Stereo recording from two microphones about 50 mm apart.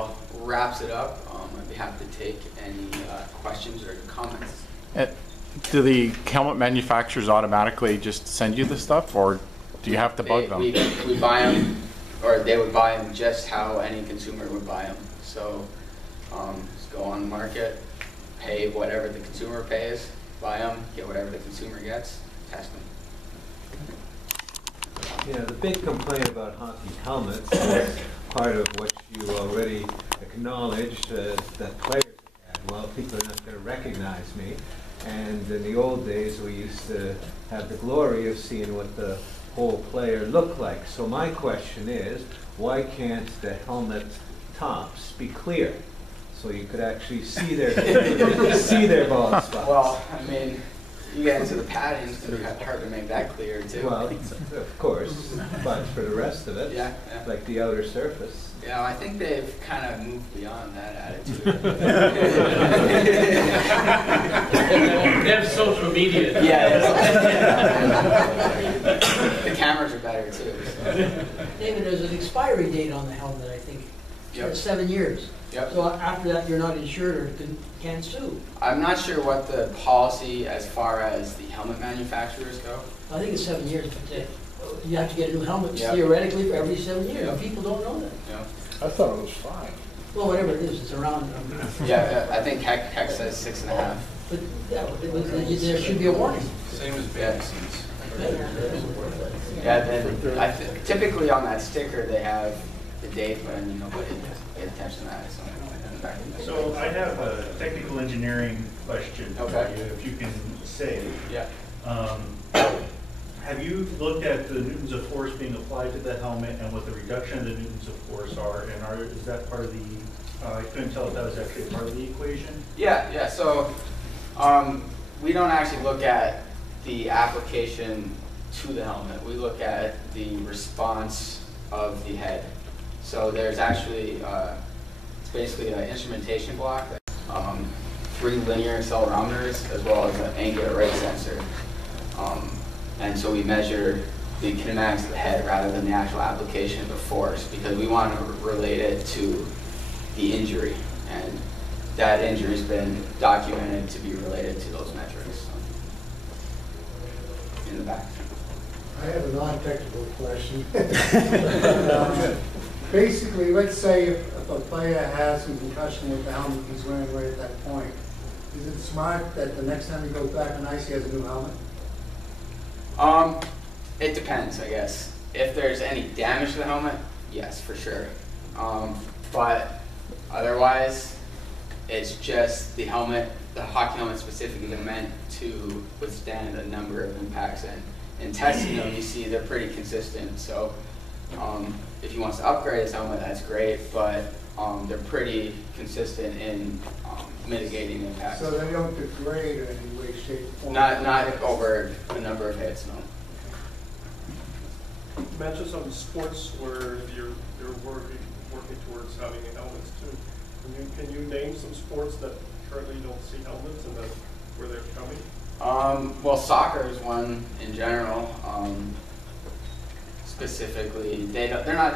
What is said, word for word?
Wraps it up. Um, I'd be happy to take any uh, questions or comments. Uh, do the helmet manufacturers automatically just send you the stuff, or do you have to bug they, them? We, we buy them, or they would buy them just how any consumer would buy them. So um, just go on the market, pay whatever the consumer pays, buy them, get whatever the consumer gets, test them. Yeah, the big complaint about hockey helmets is part of what you already acknowledged uh, that players had. Well, people are not going to recognize me. And in the old days, we used to have the glory of seeing what the whole player looked like. So my question is, why can't the helmet tops be clear, so you could actually see their see their bald spots? Well, I mean, you get into the padding, it's going to be hard to make that clear too. Well, of course, but for the rest of it, yeah, yeah. like the outer surface. Yeah, I think they've kind of moved beyond that attitude. They have social media. Yeah. The cameras are better too. So. David, there's an expiry date on the helmet, I think. Yep. Seven years. Yep. So after that, you're not insured or can, can sue. I'm not sure what the policy as far as the helmet manufacturers go. I think it's seven years. But you have to get a new helmet yep. theoretically for every seven years. Yep. People don't know that. Yep. I thought it was fine. Well, whatever it is, it's around. Um, yeah, I think Heck, Heck says six and a half. But yeah, it was, there should be a warning. Same as vaccines. Yeah, then I th typically on that sticker they have the date, but you know, nobody paid attention to that. So, so I have a technical engineering question okay. for you, if you can say. Yeah. Um, have you looked at the newtons of force being applied to the helmet and what the reduction of the newtons of force are, and are is that part of the? Uh, I couldn't tell if that was actually part of the equation. Yeah, yeah. So um, we don't actually look at the application to the helmet. We look at the response of the head. So there's actually, uh, it's basically an instrumentation block, um, three linear accelerometers, as well as an angular rate sensor. Um, and so we measure the kinematics of the head rather than the actual application of the force, because we want to relate it to the injury. And that injury has been documented to be related to those metrics. In the back. I have a non-technical question. um, basically, let's say if, if a player has some concussion with the helmet he's wearing right at that point, is it smart that the next time he goes back on ice he has a new helmet? Um, it depends, I guess. If there's any damage to the helmet, yes, for sure. Um, but otherwise, it's just the helmet, the hockey helmet specifically meant to withstand a number of impacts. And in testing them, you see they're pretty consistent. So um, if he wants to upgrade his helmet, that's great, but um, they're pretty consistent in um, mitigating impacts. So they don't degrade in any way, shape, or form? Not, not over a number of hits, no. You mentioned some sports where you're, you're working, working towards having helmets too. Can you, can you name some sports that currently don't see helmets and that's where they're coming? Um, well, soccer is one in general. Um, specifically, they don't, they're not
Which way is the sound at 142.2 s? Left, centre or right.
Centre.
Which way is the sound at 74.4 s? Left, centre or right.
Centre.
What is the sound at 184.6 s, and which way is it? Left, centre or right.
Speech, centre.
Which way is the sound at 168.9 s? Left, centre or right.
Centre.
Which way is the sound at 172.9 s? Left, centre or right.
Centre.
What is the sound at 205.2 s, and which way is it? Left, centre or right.
A man's voice, centre.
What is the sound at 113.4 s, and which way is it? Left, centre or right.
A man's voice, centre.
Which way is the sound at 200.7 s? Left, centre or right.
Centre.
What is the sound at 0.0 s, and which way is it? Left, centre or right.
A man's voice, centre.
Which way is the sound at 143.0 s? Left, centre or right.
Centre.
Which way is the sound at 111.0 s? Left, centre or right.
Centre.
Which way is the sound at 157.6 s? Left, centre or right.
Centre.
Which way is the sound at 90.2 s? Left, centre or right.
Centre.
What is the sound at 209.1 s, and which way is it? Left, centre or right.
A man's voice, centre.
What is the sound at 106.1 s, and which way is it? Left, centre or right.
A man's voice, centre.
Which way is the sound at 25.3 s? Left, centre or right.
Centre.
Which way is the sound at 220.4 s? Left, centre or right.
Centre.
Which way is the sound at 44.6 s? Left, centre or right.
Centre.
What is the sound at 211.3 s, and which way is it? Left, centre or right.
A man's voice, centre.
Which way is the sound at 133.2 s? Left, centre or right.
Centre.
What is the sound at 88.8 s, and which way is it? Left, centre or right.
Speech, right.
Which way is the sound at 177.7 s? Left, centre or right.
Centre.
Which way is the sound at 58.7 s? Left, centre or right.
Centre.